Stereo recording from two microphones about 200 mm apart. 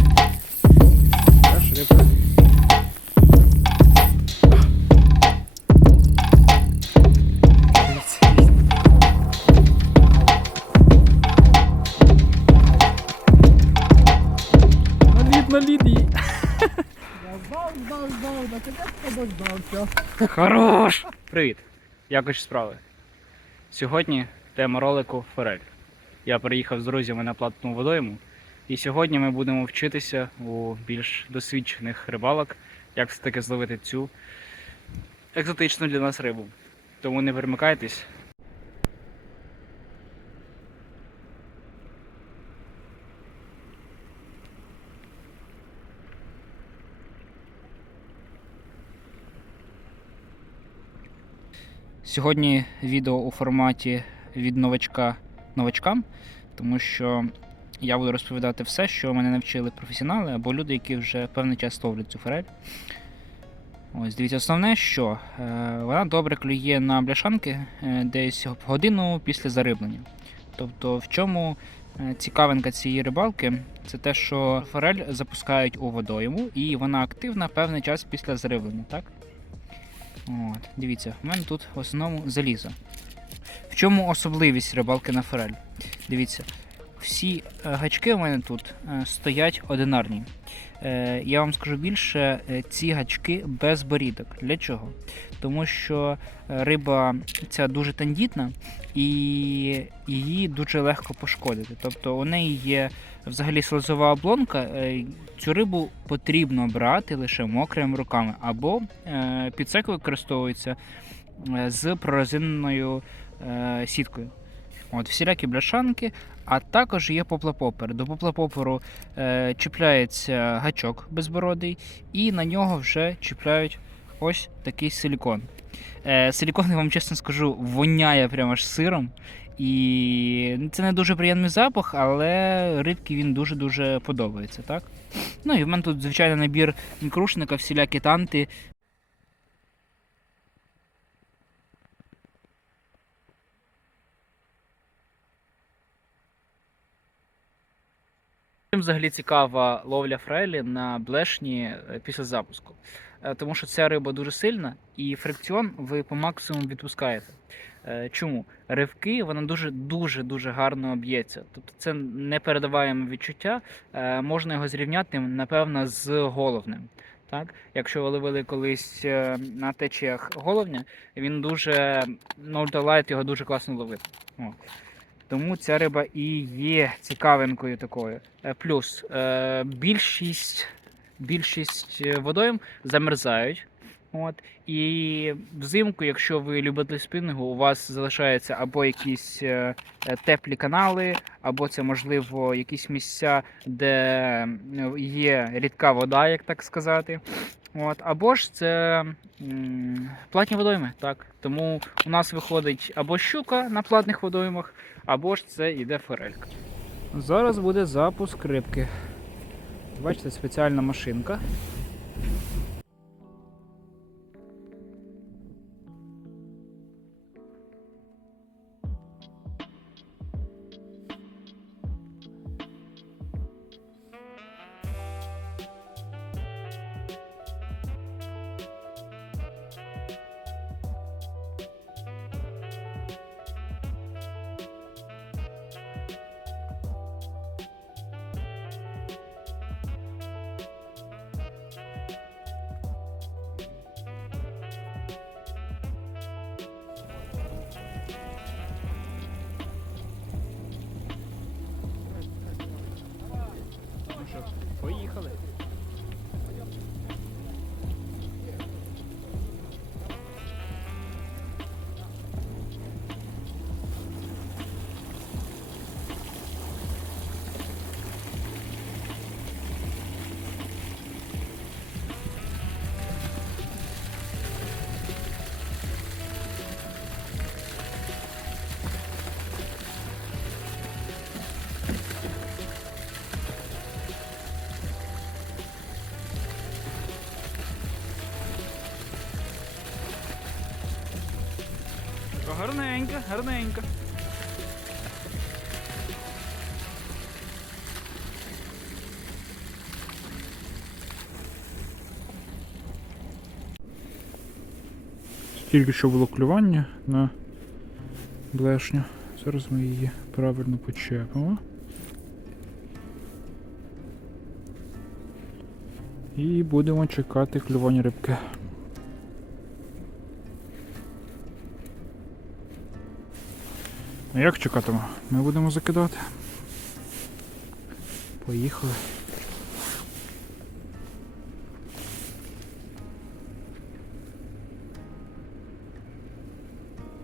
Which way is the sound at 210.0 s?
Centre (ahead or behind).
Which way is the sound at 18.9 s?
10° right (ahead or behind).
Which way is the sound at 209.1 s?
40° left (ahead or behind).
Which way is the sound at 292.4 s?
Centre (ahead or behind).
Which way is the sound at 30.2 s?
20° right (ahead or behind).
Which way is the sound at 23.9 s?
10° left (ahead or behind).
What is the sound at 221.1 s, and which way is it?
Music, centre (ahead or behind).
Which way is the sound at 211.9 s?
40° left (ahead or behind).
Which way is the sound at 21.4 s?
10° left (ahead or behind).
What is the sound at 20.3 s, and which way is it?
Speech, 5° right (ahead or behind).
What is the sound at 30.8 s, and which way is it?
Speech, 10° left (ahead or behind).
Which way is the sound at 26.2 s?
10° left (ahead or behind).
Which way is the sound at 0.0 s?
Centre (ahead or behind).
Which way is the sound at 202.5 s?
10° left (ahead or behind).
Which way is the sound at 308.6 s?
Centre (ahead or behind).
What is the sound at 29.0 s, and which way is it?
Speech, 10° left (ahead or behind).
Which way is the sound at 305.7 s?
Centre (ahead or behind).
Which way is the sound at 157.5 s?
10° left (ahead or behind).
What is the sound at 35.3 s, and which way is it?
Speech, 10° left (ahead or behind).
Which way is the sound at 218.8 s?
Centre (ahead or behind).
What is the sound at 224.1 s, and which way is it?
Music, centre (ahead or behind).